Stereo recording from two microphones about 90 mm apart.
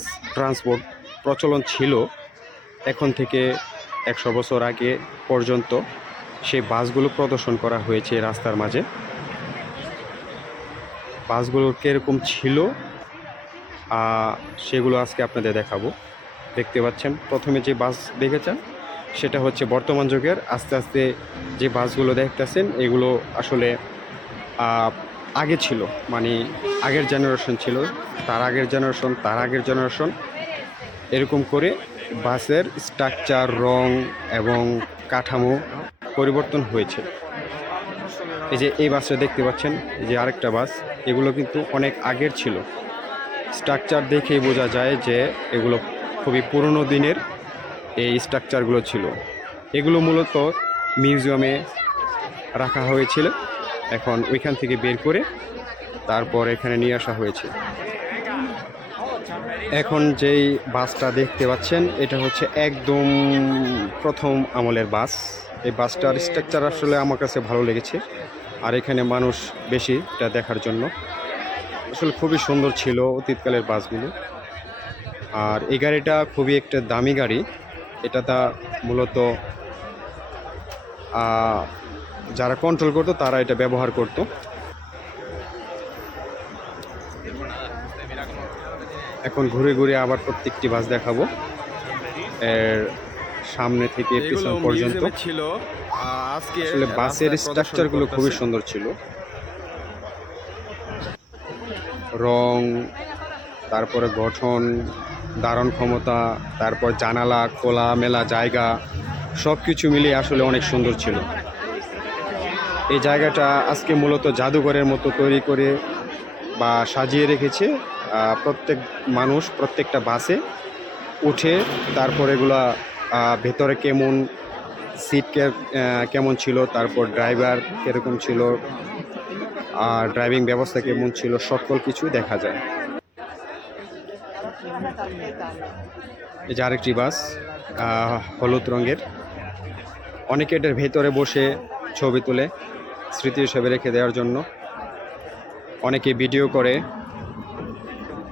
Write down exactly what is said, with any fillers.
Transport প্রচলন ছিল এখন থেকে একশো বছর আগে পর্যন্ত, সেই বাসগুলো প্রদর্শন করা হয়েছে রাস্তার মাঝে। বাসগুলো কীরকম ছিল সেগুলো আজকে আপনাদের দেখাবো। দেখতে পাচ্ছেন প্রথমে যে বাস দেখেছেন সেটা হচ্ছে বর্তমান যুগের। আস্তে আস্তে যে বাসগুলো দেখতেছেন এগুলো আসলে আগে ছিল, মানে আগের জেনারেশন ছিল, তার আগের জেনারেশন, তার আগের জেনারেশন, এরকম করে বাসের স্ট্রাকচার, রং এবং কাঠামো পরিবর্তন হয়েছে। এই যে এই বাসটা দেখতে পাচ্ছেন, এই যে আরেকটা বাস, এগুলো কিন্তু অনেক আগের ছিল। স্ট্রাকচার দেখেই বোঝা যায় যে এগুলো খুবই পুরনো দিনের এই স্ট্রাকচারগুলো ছিল। এগুলো মূলত মিউজিয়ামে রাখা হয়েছিল, এখন ওইখান থেকে বের করে তারপর এখানে নিয়ে আসা হয়েছে। এখন যেই বাসটা দেখতে পাচ্ছেন এটা হচ্ছে একদম প্রথম আমলের বাস। এই বাসটার স্ট্রাকচার আসলে আমার কাছে ভালো লেগেছে, আর এখানে মানুষ বেশি এটা দেখার জন্য। আসলে খুবই সুন্দর ছিল অতীতকালের বাসগুলো। আর এই গাড়িটা খুবই একটা দামি গাড়ি, এটাটা মূলত যারা কন্ট্রোল করতো তারা এটা ব্যবহার করত। এখন ঘুরে ঘুরে আবার প্রত্যেকটি বাস দেখাবো, এর সামনে থেকে পিছন পর্যন্ত ছিল। আসলে বাসের স্ট্রাকচারগুলো খুবই সুন্দর ছিল, রং, তারপরে গঠন, ধারণ ক্ষমতা, তারপর জানালা, খোলা মেলা জায়গা, সব কিছু মিলিয়ে আসলে অনেক সুন্দর ছিল। এই জায়গাটা আজকে মূলত জাদুঘরের মতো তৈরি করে বা সাজিয়ে রেখেছে। প্রত্যেক মানুষ প্রত্যেকটা বাসে উঠে তারপর এগুলা ভেতরে কেমন সিট কেমন ছিল, তারপর ড্রাইভার কীরকম ছিল, আর ড্রাইভিং ব্যবস্থা কেমন ছিল, সকল কিছু দেখা যায়। এই যে আরেকটি বাস হলুদ রঙের, অনেকে এটার ভেতরে বসে ছবি তুলে স্মৃতি হিসেবে রেখে দেওয়ার জন্য, অনেকে ভিডিও করে।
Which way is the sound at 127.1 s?
Centre (ahead or behind).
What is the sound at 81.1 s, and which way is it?
A man's voice, 10° left (ahead or behind).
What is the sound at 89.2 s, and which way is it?
Speech, centre (ahead or behind).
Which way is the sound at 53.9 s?
Centre (ahead or behind).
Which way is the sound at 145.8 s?
5° right (ahead or behind).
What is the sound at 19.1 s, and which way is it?
Speech, 5° left (ahead or behind).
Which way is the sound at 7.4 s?
5° left (ahead or behind).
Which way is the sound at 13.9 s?
10° left (ahead or behind).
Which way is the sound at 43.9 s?
5° right (ahead or behind).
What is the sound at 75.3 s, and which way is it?
A man's voice, 10° left (ahead or behind).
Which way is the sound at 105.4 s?
Centre (ahead or behind).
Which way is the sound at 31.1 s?
5° right (ahead or behind).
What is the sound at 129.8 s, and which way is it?
A man's voice, centre (ahead or behind).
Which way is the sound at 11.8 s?
Centre (ahead or behind).